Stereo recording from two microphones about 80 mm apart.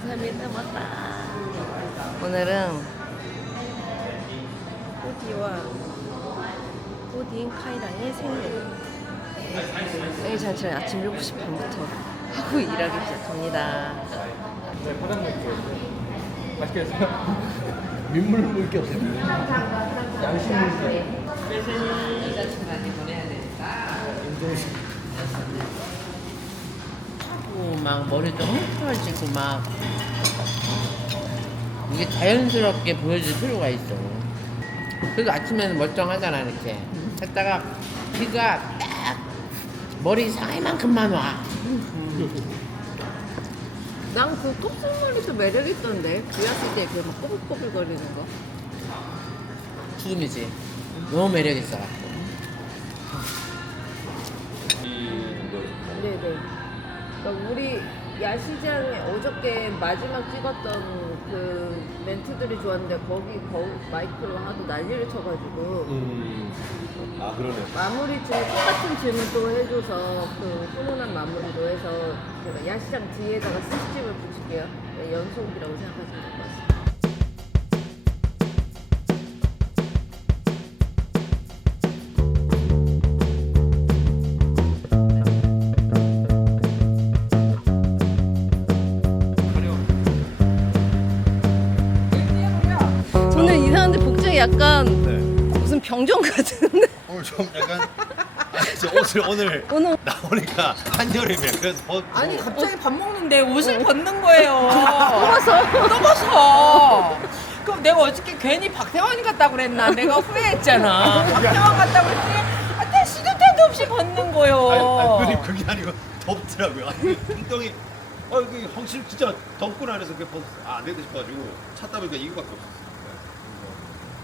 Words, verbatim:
감사합니다. 왔다. 오늘은 호디와 호디인 카이랑의 생일. 생일 잔치는 아침 일곱 시 반부터 하고 일하기 시작합니다. 네, 화장 먹게요. 맛있게 드세요. 민물 물게 없어요. 양심 물게. 여자친구한테 보내야 되니까. 인정식. 하고 막 머리도 헝클어지고 막 이게 자연스럽게 보여줄 필요가 있어. 그리고 아침에는 멀쩡하잖아 이렇게. 했다가 비가 딱 머리 사이만큼만 와. 난 그 곱슬머리도 매력있던데. 비 왔을 때 그 막 꼬불꼬불거리는 거. 죽음이지. 너무 매력있어. 네네. 그러니까 우리 야시장에 어저께 마지막 찍었던 그 멘트들이 좋았는데 거기 거, 마이크로 하도 난리를 쳐가지고 음. 아 그러네. 마무리 중에 똑같은 질문 또 해줘서 그 훈훈한 마무리로 해서 제가 야시장 뒤에다가 씨씨티비를 붙일게요. 연속이라고 생각하시면 될 것 같습니다. 저는 이상한데 복장이 약간 네. 무슨 병정 같은데? 오늘 좀 약간 아, 옷을 오늘, 오늘 나오니까 한여름이야. 그래서 벗고 아니 갑자기 밥 먹는데 옷을 어. 벗는 거예요. 떠봐서 떠봐서 그럼 내가 어저께 괜히 박태환이 같다고 그랬나? 내가 후회했잖아. 박태환 같다고 그랬더니 아, 내 시도 때도 없이 벗는 거예요. 아니, 아니 그게 아니고 덥더라고요. 아니 엉덩이 아 이게 확실히 진짜 덥구나 그래서 그게 벗 아 안 되고 싶어가지고 찾다 보니까 이거밖에 없었어.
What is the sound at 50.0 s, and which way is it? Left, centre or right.
Speech, centre.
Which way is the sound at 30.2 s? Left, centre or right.
Right.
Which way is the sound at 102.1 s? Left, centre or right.
Left.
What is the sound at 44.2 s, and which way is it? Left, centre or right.
Speech, left.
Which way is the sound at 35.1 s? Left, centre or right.
Centre.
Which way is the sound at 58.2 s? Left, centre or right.
Left.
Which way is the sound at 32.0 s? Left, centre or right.
Centre.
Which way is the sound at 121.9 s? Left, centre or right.
Centre.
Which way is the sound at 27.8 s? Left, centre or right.
Left.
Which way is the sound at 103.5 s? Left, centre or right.
Centre.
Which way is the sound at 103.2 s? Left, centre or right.
Left.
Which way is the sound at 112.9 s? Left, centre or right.
Centre.